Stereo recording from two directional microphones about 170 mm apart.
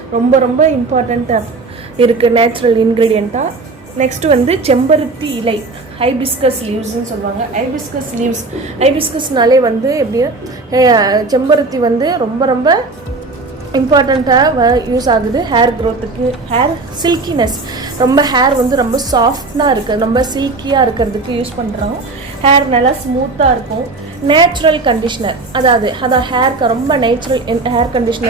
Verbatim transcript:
ரொம்ப ரொம்ப இம்பார்ட்டண்ட்டாக இருக்குது நேச்சுரல் இன்க்ரீடியண்ட்டாக. நெக்ஸ்ட்டு வந்து செம்பருத்தி இலை, ஹைபிஸ்கஸ் லீவ்ஸ்ன்னு சொல்லுவாங்க. ஹைபிஸ்கஸ் லீவ்ஸ் ஹைபிஸ்கஸ்னாலே வந்து எப்படியா செம்பருத்தி வந்து ரொம்ப ரொம்ப இம்பார்ட்டண்ட்டாக யூஸ் ஆகுது ஹேர் க்ரோத்துக்கு. ஹேர் சில்கினஸ், ரொம்ப ஹேர் வந்து ரொம்ப சாஃப்டாக இருக்குது, ரொம்ப சில்கியாக இருக்கிறதுக்கு யூஸ் பண்ணுறோம். ஹேர் நல்லா ஸ்மூத்தாக இருக்கும். நேச்சுரல் கண்டிஷ்னர், அதாவது அதான் ஹேருக்கு ரொம்ப நேச்சுரல் ஹேர் கண்டிஷ்னர்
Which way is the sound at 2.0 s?
35° right (ahead or behind).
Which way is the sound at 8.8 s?
30° right (ahead or behind).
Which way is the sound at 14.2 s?
25° right (ahead or behind).